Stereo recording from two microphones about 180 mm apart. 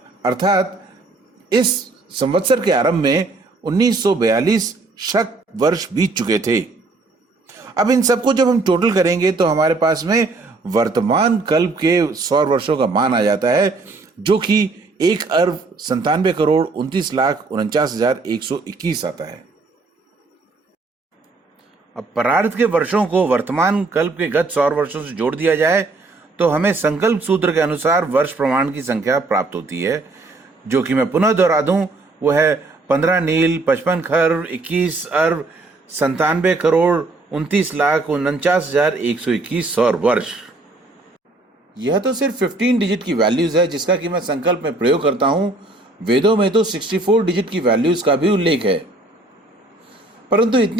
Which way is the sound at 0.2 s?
20° right (ahead or behind).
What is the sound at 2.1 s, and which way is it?
A man's voice, 30° right (ahead or behind).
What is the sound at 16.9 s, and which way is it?
Speech, 20° right (ahead or behind).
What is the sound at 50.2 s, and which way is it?
A man's voice, 30° right (ahead or behind).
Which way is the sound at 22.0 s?
5° right (ahead or behind).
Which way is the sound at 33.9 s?
10° right (ahead or behind).